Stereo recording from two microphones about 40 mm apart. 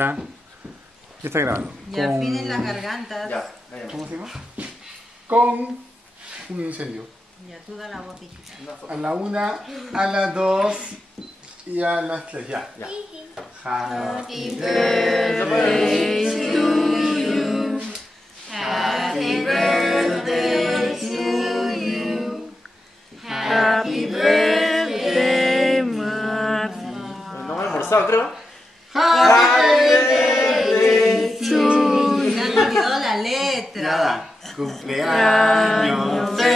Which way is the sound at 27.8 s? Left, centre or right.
Left.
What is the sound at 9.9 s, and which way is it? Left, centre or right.
Speech, centre.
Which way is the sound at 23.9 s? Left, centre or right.
Centre.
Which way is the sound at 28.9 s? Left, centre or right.
Centre.